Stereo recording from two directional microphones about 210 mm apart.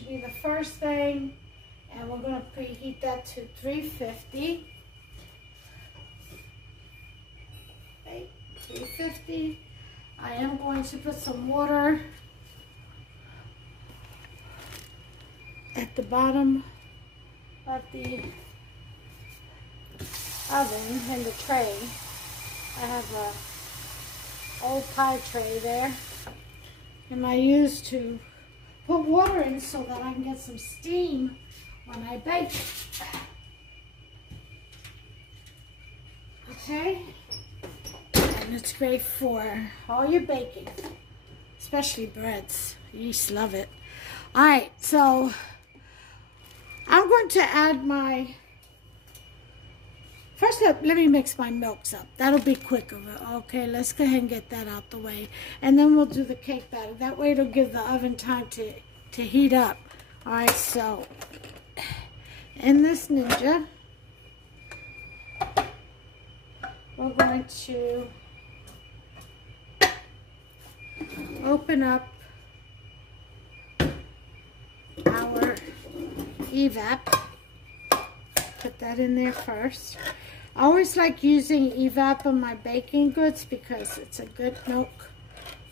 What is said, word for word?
be the first thing, and we're going to preheat that to three fifty. Okay, three fifty. I am going to put some water at the bottom of the oven in the tray. I have a old pie tray there, and I use to put water in so that I can get some steam when I bake it. Okay, and it's great for all your baking, especially breads. You just love it. All right, so I'm going to add my, first let, let me mix my milks up. That'll be quicker. Okay, let's go ahead and get that out the way. And then we'll do the cake batter. That way it'll give the oven time to, to heat up. All right, so in this Ninja, we're going to open up our evap. Put that in there first. I always like using evap on my baking goods because it's a good milk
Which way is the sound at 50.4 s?
40° left (ahead or behind).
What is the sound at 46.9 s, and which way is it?
A woman's voice, 55° left (ahead or behind).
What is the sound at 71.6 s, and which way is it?
A woman's voice, 50° left (ahead or behind).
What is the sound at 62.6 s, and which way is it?
A woman's voice, 55° left (ahead or behind).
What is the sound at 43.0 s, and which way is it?
A woman's voice, 55° left (ahead or behind).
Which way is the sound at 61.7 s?
50° left (ahead or behind).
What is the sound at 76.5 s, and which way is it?
A woman's voice, 50° left (ahead or behind).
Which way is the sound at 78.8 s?
50° left (ahead or behind).